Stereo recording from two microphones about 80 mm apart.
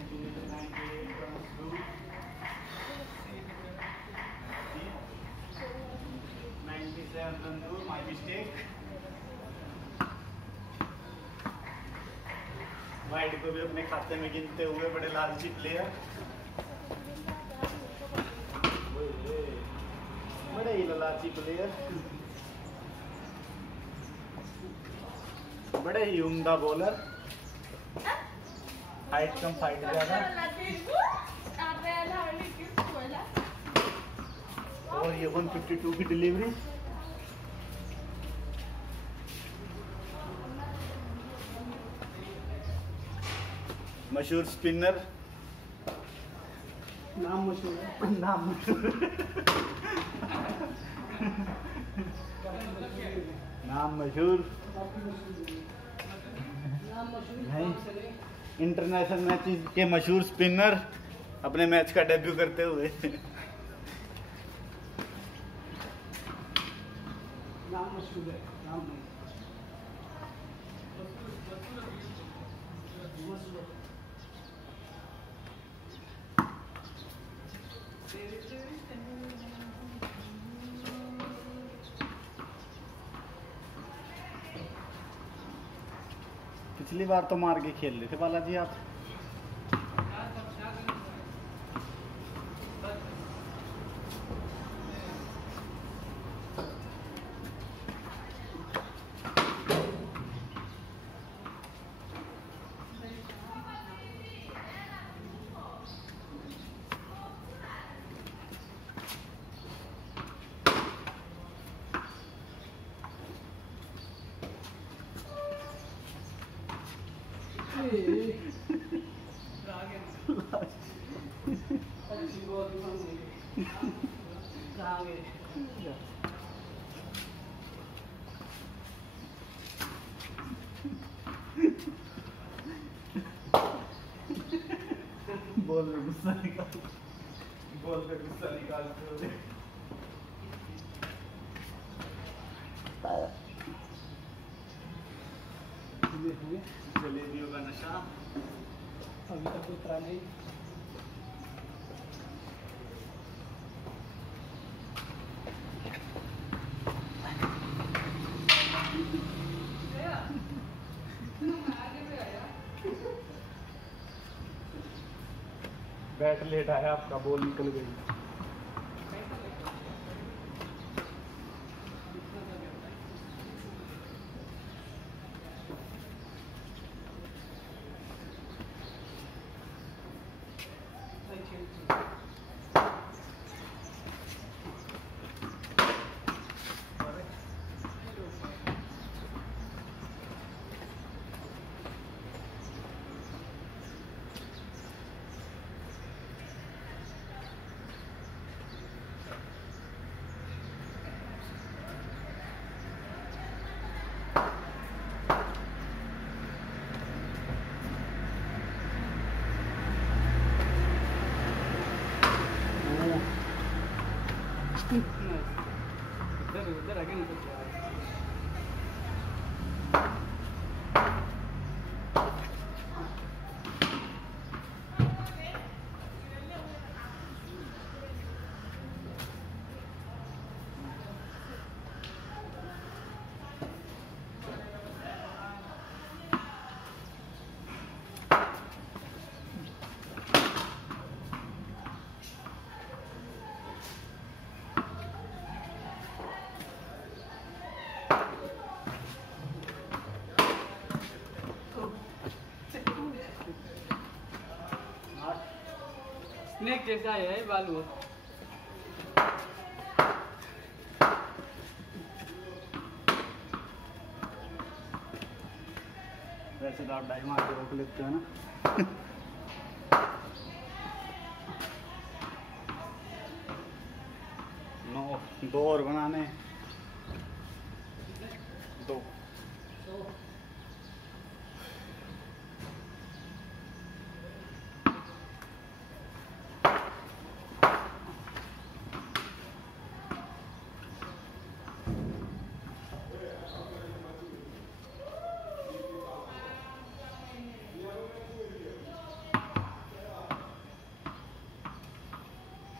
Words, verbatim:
ninety-seven, my mistake. White को भी अपने खाते में गिनते हुए बड़े लालची प्लेयर, बड़े ही लालची प्लेयर, बड़े ही उम्दा बॉलर, हाइट कम फाइट ज्यादा, और ये एक सौ बावन की डिलीवरी। मशहूर स्पिनर, नाम मशहूर है, नाम मशहूर नाम मशहूर इंटरनेशनल मैचेस के मशहूर स्पिनर अपने मैच का डेब्यू करते हुए। नाम मशहूर है, नाम नहीं। पिछली बार तो मार के खेल रहे थे बालाजी आप। बोल में गुस्सा निकाल, बोल पे गुस्सा निकालते हो। जलेबियों का नशा अभी तक उतरा नहीं। बैट लेट आया आपका, बॉल निकल गई। उधर उधर आगे निकल गया। स्नेक जैसा है बालू। वैसे तो आप डाई मार के रोक लेते हो ना। नौ दो और बनाने, दो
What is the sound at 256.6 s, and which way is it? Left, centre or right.
Speech, centre.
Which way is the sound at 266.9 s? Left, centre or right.
Centre.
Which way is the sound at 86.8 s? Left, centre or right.
Centre.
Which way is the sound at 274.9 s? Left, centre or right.
Centre.